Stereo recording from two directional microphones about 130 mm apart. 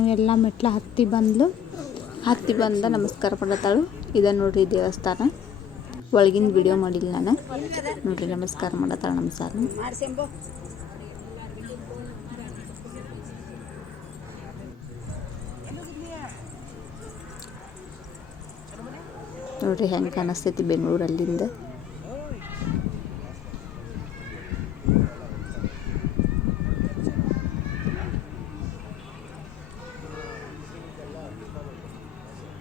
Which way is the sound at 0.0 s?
45° left (ahead or behind).